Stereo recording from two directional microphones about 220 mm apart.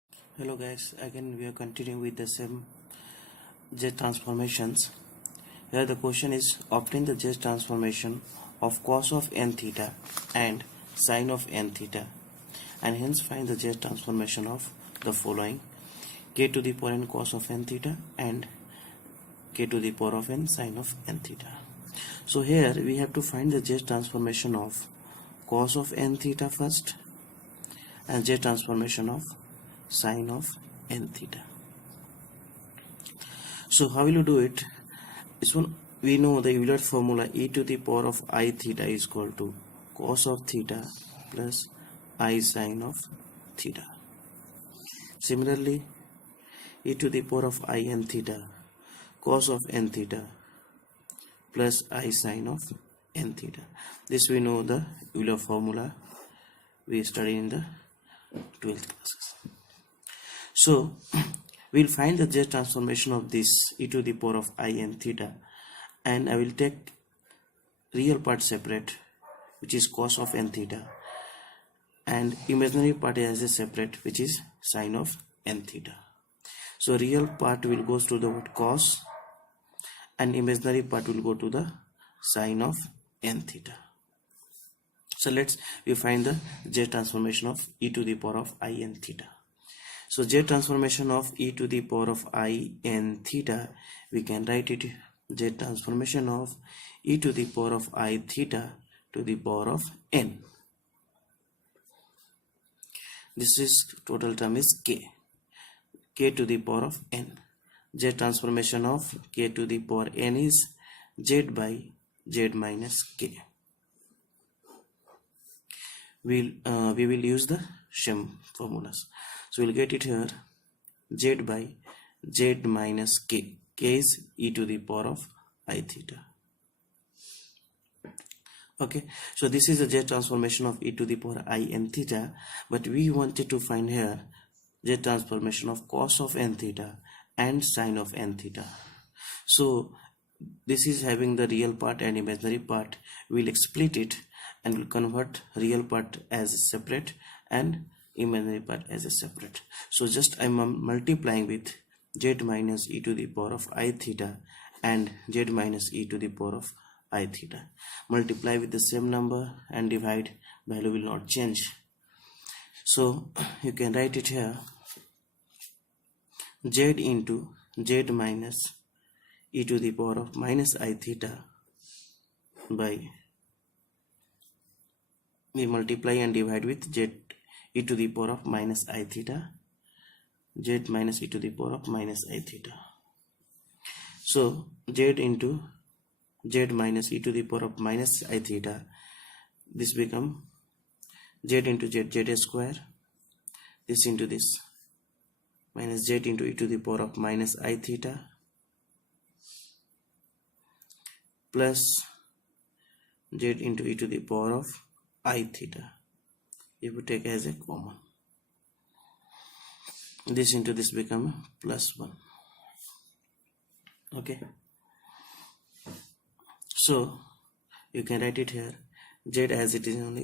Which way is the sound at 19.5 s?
35° left (ahead or behind).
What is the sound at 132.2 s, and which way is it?
Speech, 40° left (ahead or behind).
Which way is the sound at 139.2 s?
40° left (ahead or behind).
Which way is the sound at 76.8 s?
40° left (ahead or behind).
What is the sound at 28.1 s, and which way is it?
Speech, 40° left (ahead or behind).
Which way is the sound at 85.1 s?
40° left (ahead or behind).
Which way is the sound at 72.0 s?
40° left (ahead or behind).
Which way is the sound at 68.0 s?
40° left (ahead or behind).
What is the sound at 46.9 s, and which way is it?
Speech, 45° left (ahead or behind).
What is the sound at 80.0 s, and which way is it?
Speech, 40° left (ahead or behind).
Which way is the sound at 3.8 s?
40° left (ahead or behind).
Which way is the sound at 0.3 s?
35° left (ahead or behind).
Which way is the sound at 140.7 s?
40° left (ahead or behind).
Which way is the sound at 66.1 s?
40° left (ahead or behind).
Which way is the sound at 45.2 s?
40° left (ahead or behind).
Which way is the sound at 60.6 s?
40° left (ahead or behind).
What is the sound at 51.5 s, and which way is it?
Speech, 45° left (ahead or behind).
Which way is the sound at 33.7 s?
40° left (ahead or behind).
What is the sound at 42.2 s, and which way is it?
Speech, 40° left (ahead or behind).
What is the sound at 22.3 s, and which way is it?
Speech, 40° left (ahead or behind).